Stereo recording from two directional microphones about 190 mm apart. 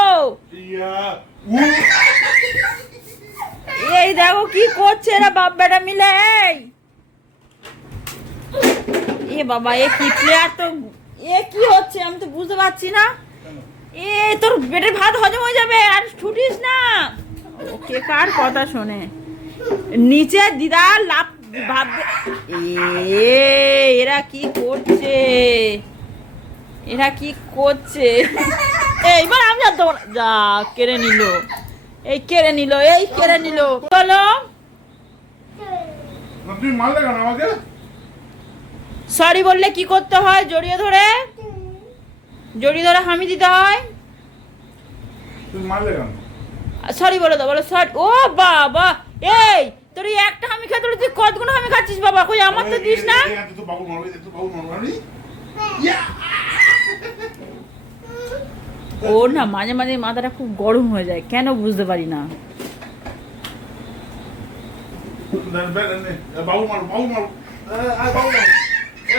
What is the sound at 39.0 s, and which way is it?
A woman's voice, centre (ahead or behind).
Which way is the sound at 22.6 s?
10° left (ahead or behind).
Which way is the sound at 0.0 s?
5° left (ahead or behind).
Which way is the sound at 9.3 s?
Centre (ahead or behind).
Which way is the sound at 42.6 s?
Centre (ahead or behind).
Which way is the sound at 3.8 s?
5° left (ahead or behind).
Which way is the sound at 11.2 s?
25° left (ahead or behind).